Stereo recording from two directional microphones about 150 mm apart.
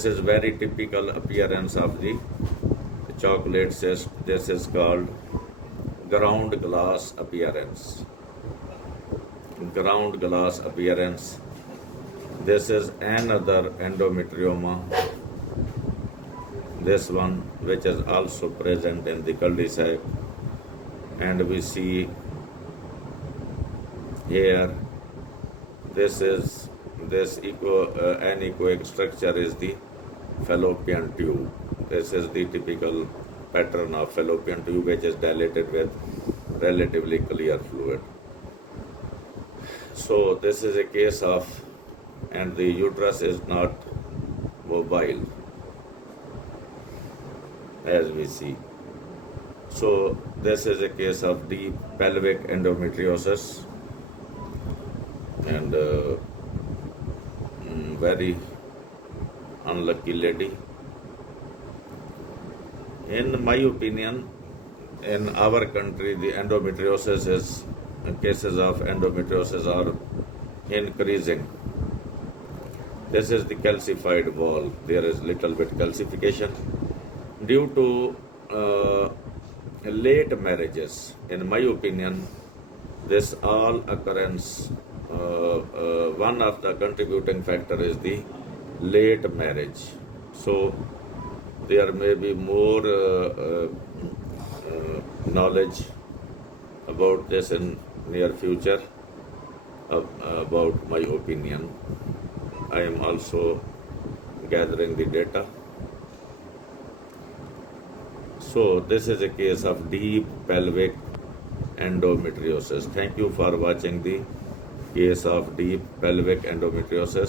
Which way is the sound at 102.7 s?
80° right.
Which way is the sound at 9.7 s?
90° right.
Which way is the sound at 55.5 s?
90° right.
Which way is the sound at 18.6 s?
80° right.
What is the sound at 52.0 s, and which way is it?
A man's voice, 80° right.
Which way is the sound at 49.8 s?
65° right (ahead or behind).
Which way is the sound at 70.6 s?
75° right (ahead or behind).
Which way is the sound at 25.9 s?
75° right (ahead or behind).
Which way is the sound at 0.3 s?
90° right.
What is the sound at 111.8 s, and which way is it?
Speech, 85° right.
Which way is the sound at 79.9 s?
90° right.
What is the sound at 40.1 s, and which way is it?
Speech, 75° right (ahead or behind).